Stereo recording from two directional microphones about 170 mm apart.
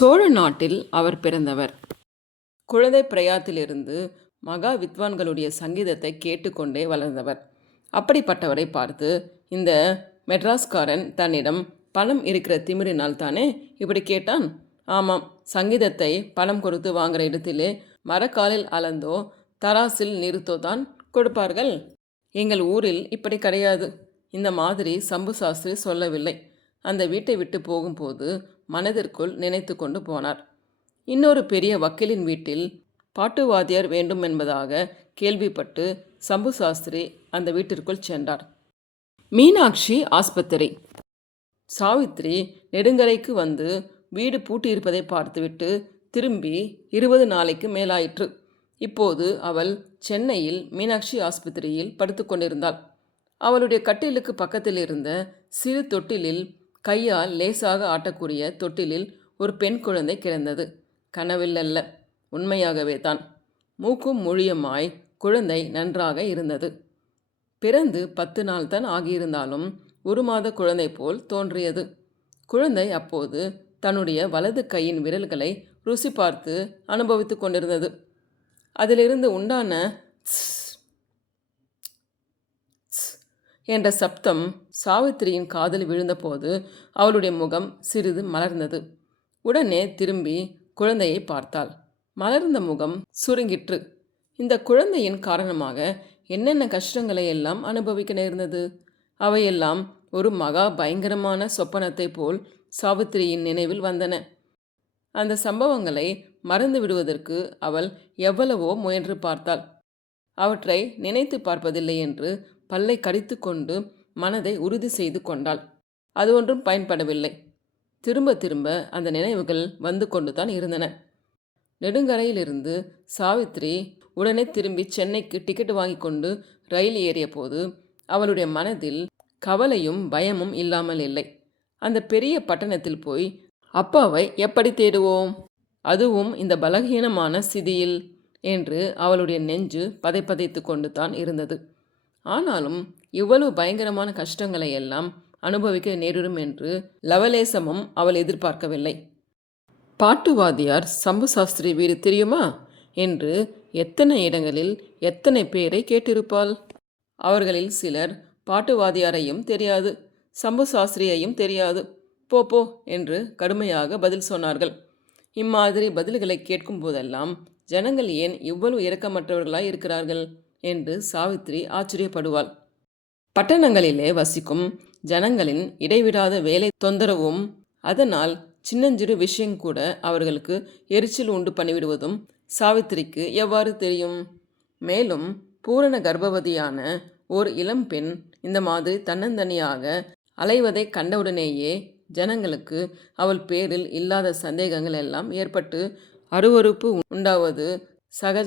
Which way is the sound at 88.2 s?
25° left (ahead or behind).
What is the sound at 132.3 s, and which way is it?
A woman's voice, 30° left (ahead or behind).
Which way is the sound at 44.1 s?
35° left (ahead or behind).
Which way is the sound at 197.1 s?
20° left (ahead or behind).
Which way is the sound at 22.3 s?
40° left (ahead or behind).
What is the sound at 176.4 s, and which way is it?
Speech, 35° left (ahead or behind).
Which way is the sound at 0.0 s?
35° left (ahead or behind).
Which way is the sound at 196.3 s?
35° left (ahead or behind).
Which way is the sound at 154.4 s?
30° left (ahead or behind).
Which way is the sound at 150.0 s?
25° left (ahead or behind).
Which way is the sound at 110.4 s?
30° left (ahead or behind).